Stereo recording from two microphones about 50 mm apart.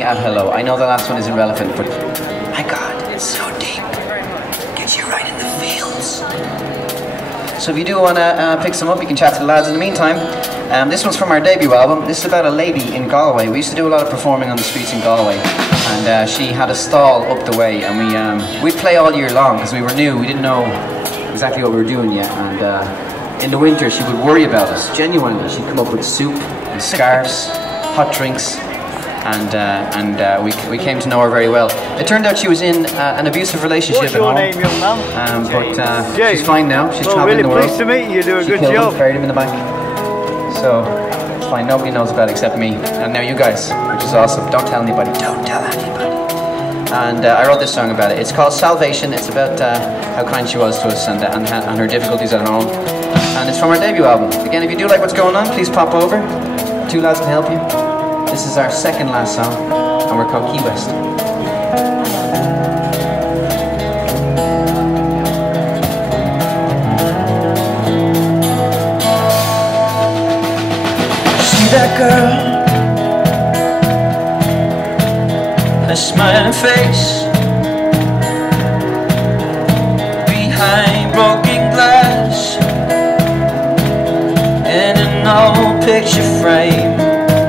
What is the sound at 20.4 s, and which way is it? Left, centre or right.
Speech, right.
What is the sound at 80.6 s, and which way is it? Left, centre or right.
Music, centre.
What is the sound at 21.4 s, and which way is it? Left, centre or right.
Speech, right.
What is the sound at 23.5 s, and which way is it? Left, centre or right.
A man's voice, right.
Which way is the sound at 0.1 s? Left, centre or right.
Centre.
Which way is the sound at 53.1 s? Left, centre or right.
Centre.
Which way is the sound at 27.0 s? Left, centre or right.
Centre.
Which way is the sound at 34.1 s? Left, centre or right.
Left.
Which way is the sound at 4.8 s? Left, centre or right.
Right.